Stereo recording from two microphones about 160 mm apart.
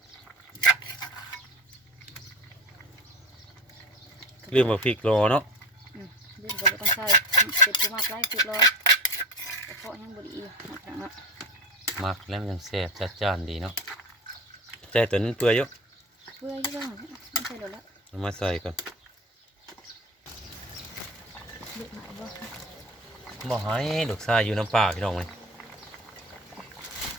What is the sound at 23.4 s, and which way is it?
Speech, 5° left (ahead or behind).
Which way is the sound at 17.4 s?
Centre (ahead or behind).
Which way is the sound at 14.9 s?
5° left (ahead or behind).